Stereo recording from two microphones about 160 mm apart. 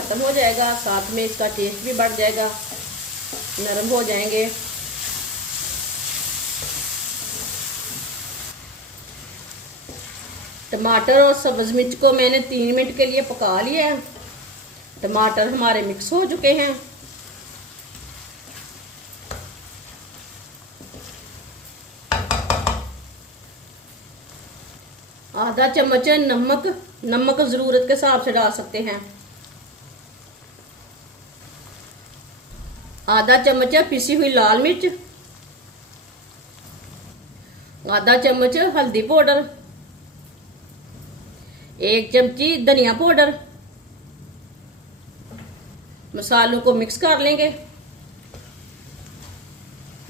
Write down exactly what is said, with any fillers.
खत्म हो जाएगा, साथ में इसका टेस्ट भी बढ़ जाएगा, नरम हो जाएंगे। टमाटर और सब्ज़ मिर्च को मैंने तीन मिनट के लिए पका लिया है। टमाटर हमारे मिक्स हो चुके हैं। आधा चम्मच नमक, नमक ज़रूरत के हिसाब से डाल सकते हैं। आधा चम्मच पिसी हुई लाल मिर्च, आधा चम्मच हल्दी पाउडर, एक चमची धनिया पाउडर। मसालों को मिक्स कर लेंगे।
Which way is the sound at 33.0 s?
80° right.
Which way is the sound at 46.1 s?
70° right (ahead or behind).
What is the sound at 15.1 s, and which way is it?
Speech, 60° right (ahead or behind).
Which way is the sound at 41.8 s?
75° right (ahead or behind).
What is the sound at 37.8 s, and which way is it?
A woman's voice, 75° right (ahead or behind).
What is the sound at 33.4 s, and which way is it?
A woman's voice, 75° right (ahead or behind).